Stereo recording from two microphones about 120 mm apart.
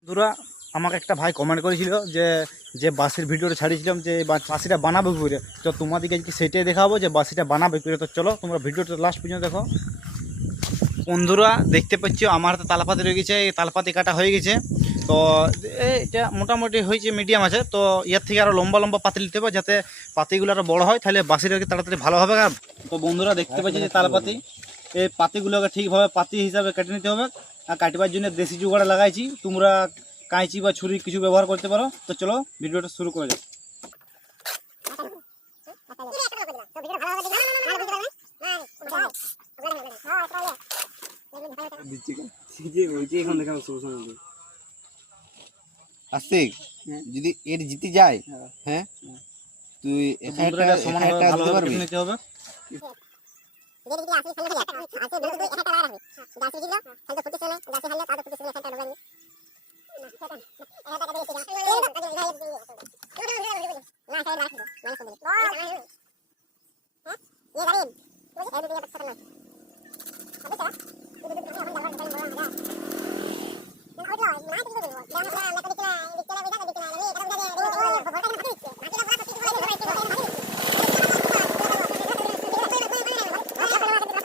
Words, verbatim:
বন্ধুরা আমাকে একটা ভাই কমেন্ট করেছিল যে যে বাঁশির ভিডিওটা ছাড়িয়েছিলাম যে বাঁশিটা বানাবে করে, তো তোমাদেরকে আজকে সেটাই দেখাবো যে বাঁশিটা বানাবে করে। তো চলো তোমরা ভিডিওটা লাস্ট পর্যন্ত দেখো। বন্ধুরা দেখতে পাচ্ছ আমার হাতে তালপাতি রয়ে গেছে, এই তালপাতি কাটা হয়ে গেছে। তো এটা মোটামুটি হয়েছে, মিডিয়াম আছে। তো ইয়ার থেকে আরও লম্বা লম্বা পাতি নিতে হবে যাতে পাতিগুলো আরও বড়ো হয়, তাহলে বাঁশিটা তাড়াতাড়ি ভালো হবে। তো বন্ধুরা দেখতে পাচ্ছি যে তালপাতি, এই পাতিগুলোকে ঠিকভাবে পাতি হিসাবে কেটে নিতে হবে। আর কাটবার জন্য দেশি জোগাড় লাগাইছি, তোমরা কাঁচি বা ছুরি কিছু ব্যবহার করতে পারো। তো চলো ভিডিওটা শুরু করে যাও। আস্তিক যদি এর জিতে যায়, হ্যাঁ তুই একটা সমান ভালোভাবে কেটে নিতে হবে।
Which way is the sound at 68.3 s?
35° right (ahead or behind).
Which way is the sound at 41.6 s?
45° right (ahead or behind).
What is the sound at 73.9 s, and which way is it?
Speech, 30° right (ahead or behind).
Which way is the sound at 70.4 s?
35° right (ahead or behind).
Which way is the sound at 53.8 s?
35° right (ahead or behind).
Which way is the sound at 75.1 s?
35° right (ahead or behind).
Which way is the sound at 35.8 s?
25° right (ahead or behind).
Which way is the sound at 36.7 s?
Centre (ahead or behind).